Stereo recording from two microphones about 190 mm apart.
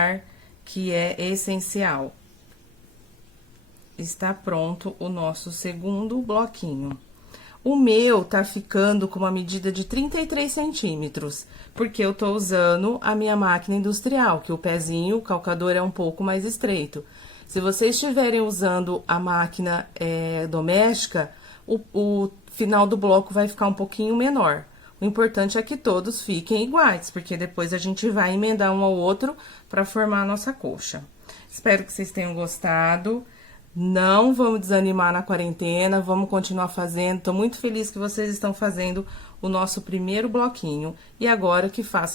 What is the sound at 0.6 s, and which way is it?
Speech, 25° right (ahead or behind).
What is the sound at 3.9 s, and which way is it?
Speech, 30° right (ahead or behind).